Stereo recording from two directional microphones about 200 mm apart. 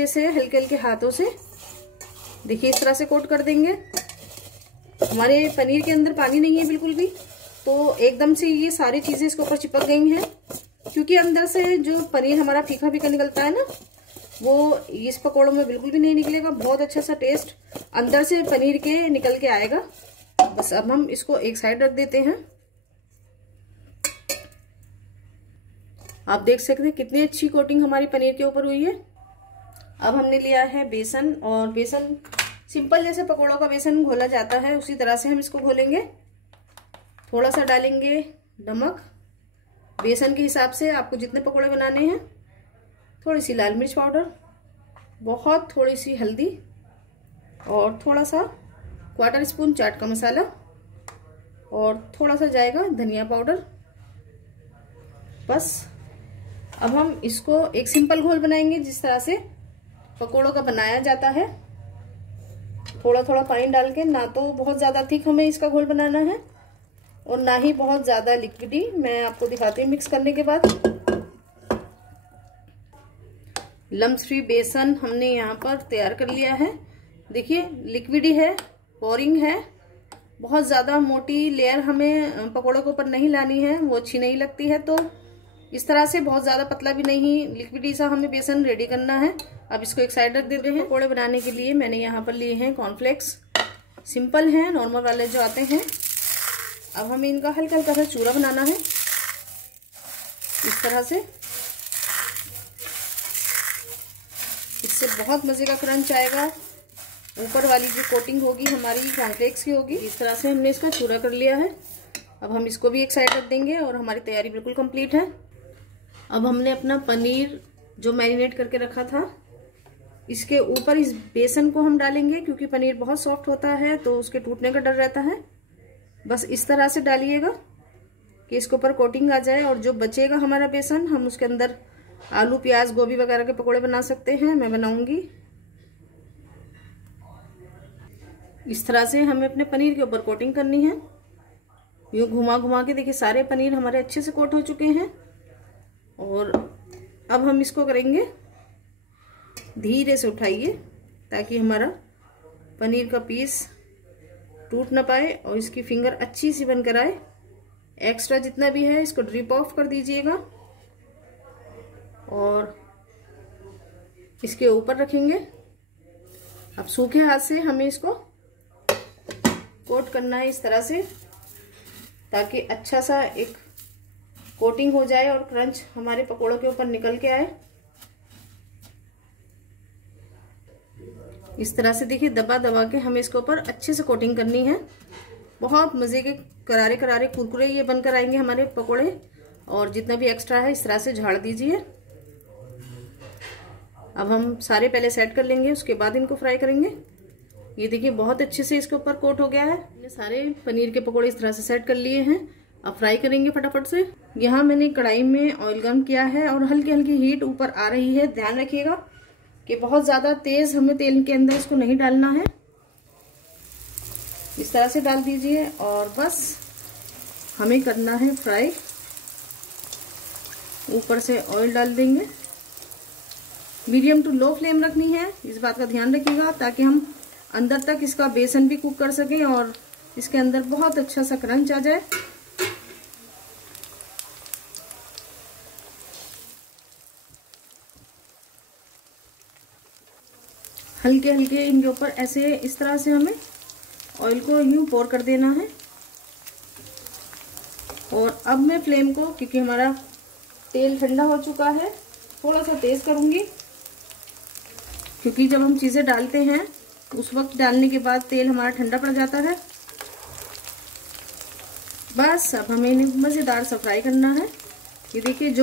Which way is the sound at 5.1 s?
50° left (ahead or behind).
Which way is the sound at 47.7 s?
55° left (ahead or behind).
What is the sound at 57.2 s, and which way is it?
Speech, 55° left (ahead or behind).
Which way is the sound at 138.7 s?
60° left (ahead or behind).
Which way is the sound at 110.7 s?
55° left (ahead or behind).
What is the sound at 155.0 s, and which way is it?
Speech, 55° left (ahead or behind).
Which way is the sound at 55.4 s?
55° left (ahead or behind).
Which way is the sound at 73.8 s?
50° left (ahead or behind).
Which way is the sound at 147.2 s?
60° left (ahead or behind).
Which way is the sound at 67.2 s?
35° left (ahead or behind).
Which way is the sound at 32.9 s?
60° left (ahead or behind).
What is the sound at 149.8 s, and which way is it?
A woman's voice, 55° left (ahead or behind).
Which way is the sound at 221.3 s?
60° left (ahead or behind).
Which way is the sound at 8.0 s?
50° left (ahead or behind).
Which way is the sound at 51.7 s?
55° left (ahead or behind).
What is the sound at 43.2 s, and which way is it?
A woman's voice, 55° left (ahead or behind).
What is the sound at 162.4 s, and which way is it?
Speech, 55° left (ahead or behind).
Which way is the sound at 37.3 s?
60° left (ahead or behind).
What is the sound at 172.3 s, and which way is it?
Speech, 55° left (ahead or behind).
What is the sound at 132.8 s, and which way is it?
A woman's voice, 55° left (ahead or behind).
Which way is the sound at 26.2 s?
55° left (ahead or behind).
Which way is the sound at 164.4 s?
60° left (ahead or behind).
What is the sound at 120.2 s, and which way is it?
Speech, 60° left (ahead or behind).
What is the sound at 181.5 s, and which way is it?
A woman's voice, 60° left (ahead or behind).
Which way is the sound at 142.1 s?
60° left (ahead or behind).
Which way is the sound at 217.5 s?
60° left (ahead or behind).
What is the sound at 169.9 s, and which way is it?
Speech, 55° left (ahead or behind).